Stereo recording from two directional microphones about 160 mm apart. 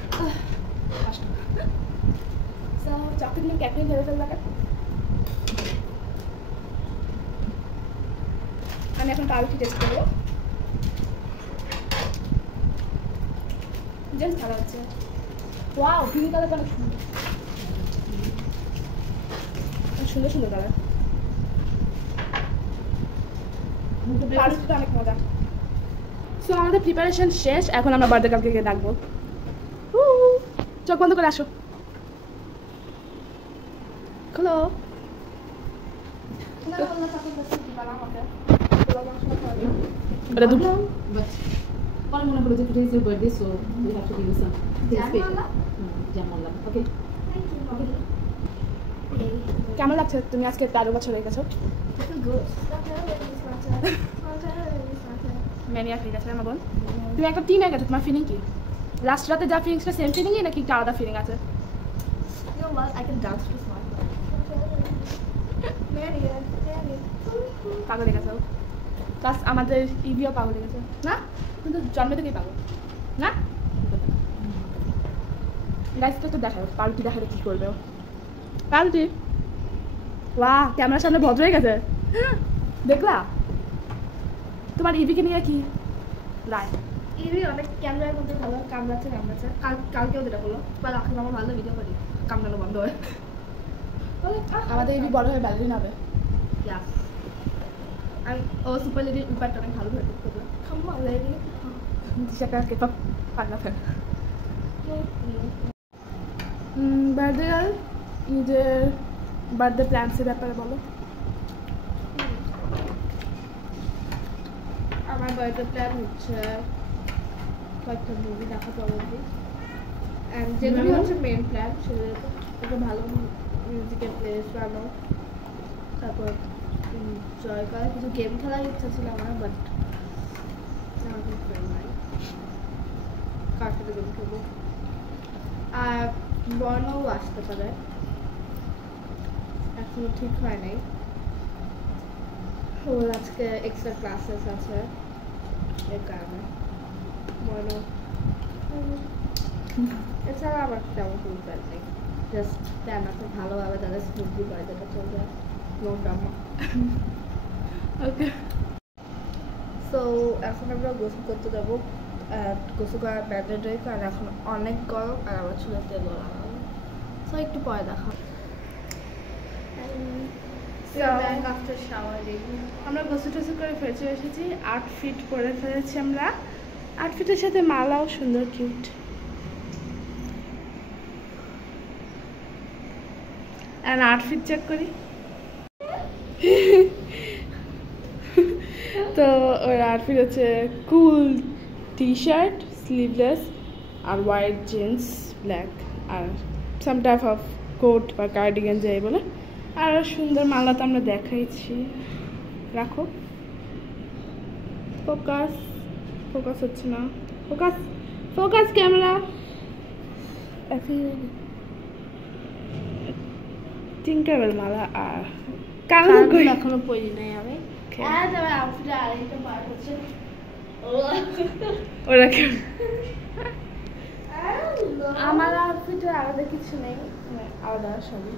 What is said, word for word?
chocolate में कैटनी धरे ফেললাম আমি এখন পাউরুটি টেস্ট করব যেন ভালো আছে ওয়াও গ্রিন কালারটা অনেক সুন্দর সুন্দর সুন্দর কালার পাউরুটিটা অনেক মজা সো আমাদের প্রিপারেশন শেষ এখন আমরা বার্থডে কাপকে ডাকবো চোখ বন্ধ করে আসো খোলো But I don't but all mona bolo today is your birthday so we have to give you some special jamola okay thank you okay কেমন লাগছে তুমি আজকে তেরো বছর হয়ে গেছো গুড ম্যানিয়া হয়ে গেছে আমার বোন তুমি একটা টিন হয়ে গেছো তোমার ফিলিং কি লাস্ট রাতে যা ফিলিংসটা সেম ফিলিং নাকি একটা আলাদা ফিলিং আছে you know what I can dance to smile mania mania পাগল হয়ে গেছো প্লাস আমাদের ইভিও পাগল হয়ে গেছে না কিন্তু জন্ম থেকেই পাগল না গাইসটা তো দেখাও পাউরুটি দেখালে কি করবে পাউরুটি ওয়াও ক্যামেরার সামনে ভদ্র হয়ে গেছে দেখলা তোমার ইভিকে নিয়ে কি রায় ইভি অনেক ক্যামেরার মধ্যে ভালো কামড়াচ্ছে কামড়াচ্ছে কাল কালকেও যেটা বললো বা এখন আমার ভালো ভিডিও করি কামড়ানো বন্ধ হয় আমাদের ইভি বড় হয়ে ব্যালেরিন হবে ইয়াস আমি ও সুপার লেডির উপারটা অনেক ভালো করে করতে হবে খাম্মা লেডি দিশাকা কেপা পাগলা ফেল বার্থডে গার্ল নিজের বার্থডে প্ল্যান্সের ব্যাপারে বলো আমার বার্থডে প্ল্যান হচ্ছে কয়েকটা মুভি দেখা পড়বে অ্যান্ড যেগুলো হচ্ছে মেন প্ল্যান সেগুলো একটা ভালো মিউজিকের প্লেস বানানো তারপর জয় করার কিছু গেম খেলার ইচ্ছা ছিল আমার বাট আমার কোনো ফ্রেন্ড নাই কার সাথে গেম খেলবো আর বর্ণও আসতে পারে এখনো ঠিক হয় নাই ওর আজকে এক্সট্রা ক্লাসেস আছে এর কারণে বর্ণ এছাড়া আমার তেমন কোনো প্ল্যান নেই জাস্ট প্ল্যান আছে ভালোভাবে তাদের স্মুথলি বাড়িতে চলবে no drama okay so এখন আমরা গোসল করতে যাব গোসল করার ব্যাটারি কারণ এখন অনেক গরম আর আমার চুলে তেল লাগাবো সো একটু পরে দেখা আফটার শাওয়ারিং আমরা গোসল টোসল করে ফেরত এসেছি আট ফিট করে ফেলেছি আমরা আট ফিটের সাথে মালাও সুন্দর কিউট আর আট ফিট চেক করি তো ওর আউটফিট হচ্ছে কুল T shirt sleeveless R white jeans black R some type of coat বা কার্ডিগান যাই বলে আর সুন্দর মালা তো আমরা দেখাইছি রাখো ফোকাস ফোকাস হচ্ছে না ফোকাস ফোকাস ক্যামেরা টিঙ্কারবেল মালা আর কারণ এখনো পরি নাই আমি হ্যাঁ তবে আউটফিটে আরেকটা পার্ট হচ্ছে ওরা কি আমার আউটফিটে আলাদা কিছু নেই আলাদা সবই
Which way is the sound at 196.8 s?
5° left (ahead or behind).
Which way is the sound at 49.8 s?
15° right (ahead or behind).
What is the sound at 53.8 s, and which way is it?
A woman's voice, 15° right (ahead or behind).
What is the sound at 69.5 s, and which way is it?
A woman's voice, 5° right (ahead or behind).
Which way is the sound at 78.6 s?
Centre (ahead or behind).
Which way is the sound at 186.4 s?
Centre (ahead or behind).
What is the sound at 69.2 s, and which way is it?
A woman's voice, 25° right (ahead or behind).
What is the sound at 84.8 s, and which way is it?
A woman's voice, 10° right (ahead or behind).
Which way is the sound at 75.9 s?
20° right (ahead or behind).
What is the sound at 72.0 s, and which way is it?
A woman's voice, centre (ahead or behind).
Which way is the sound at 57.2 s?
10° right (ahead or behind).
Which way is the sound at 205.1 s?
5° left (ahead or behind).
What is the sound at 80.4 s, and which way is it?
A woman's voice, 15° left (ahead or behind).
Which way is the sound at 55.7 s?
Centre (ahead or behind).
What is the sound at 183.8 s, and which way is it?
A woman's voice, 5° left (ahead or behind).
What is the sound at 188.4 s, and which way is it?
A woman's voice, centre (ahead or behind).